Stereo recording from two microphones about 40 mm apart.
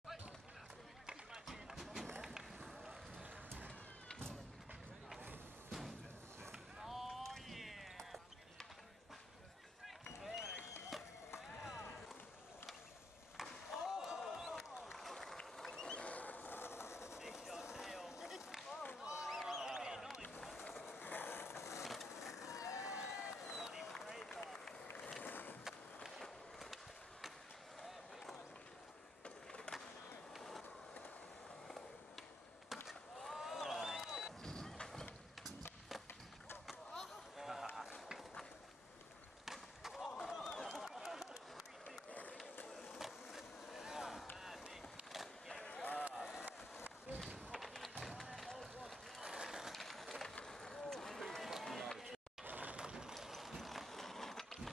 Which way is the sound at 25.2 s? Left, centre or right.
Left.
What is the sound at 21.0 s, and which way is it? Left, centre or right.
Vehicle, left.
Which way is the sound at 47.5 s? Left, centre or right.
Centre.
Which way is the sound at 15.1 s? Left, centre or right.
Centre.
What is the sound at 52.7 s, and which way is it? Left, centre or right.
Vehicle, centre.